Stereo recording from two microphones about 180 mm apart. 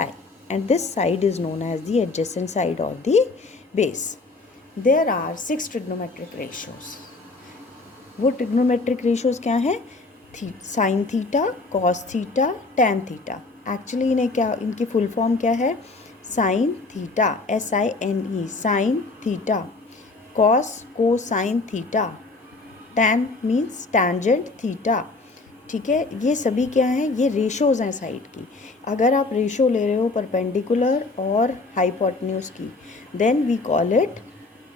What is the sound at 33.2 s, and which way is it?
A woman's voice, 40° left (ahead or behind).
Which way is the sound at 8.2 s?
45° left (ahead or behind).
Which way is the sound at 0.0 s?
40° left (ahead or behind).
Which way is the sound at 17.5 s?
45° left (ahead or behind).